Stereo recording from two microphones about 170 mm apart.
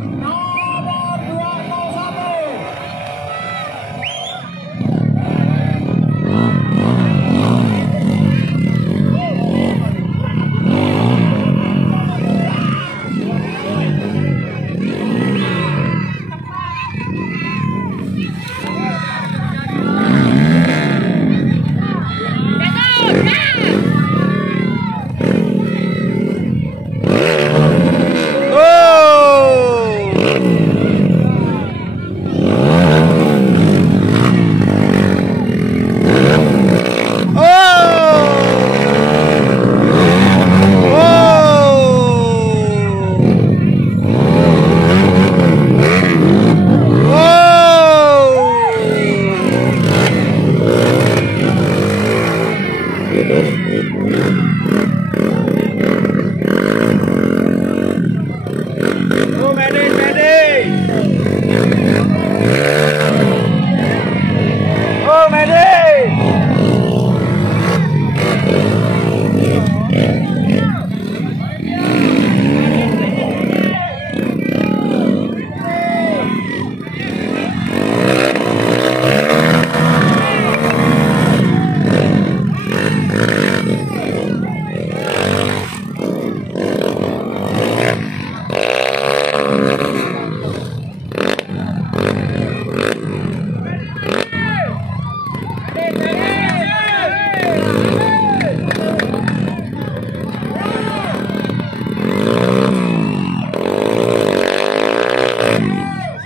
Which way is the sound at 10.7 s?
35° left (ahead or behind).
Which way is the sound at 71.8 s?
70° left (ahead or behind).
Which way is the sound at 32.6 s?
20° left (ahead or behind).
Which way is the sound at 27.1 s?
20° left (ahead or behind).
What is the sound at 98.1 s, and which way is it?
Music, 70° right (ahead or behind).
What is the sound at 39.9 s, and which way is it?
Vehicle, 20° left (ahead or behind).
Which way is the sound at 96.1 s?
70° right (ahead or behind).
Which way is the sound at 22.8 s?
70° left (ahead or behind).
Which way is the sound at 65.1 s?
10° right (ahead or behind).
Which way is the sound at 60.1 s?
50° right (ahead or behind).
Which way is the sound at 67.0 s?
25° left (ahead or behind).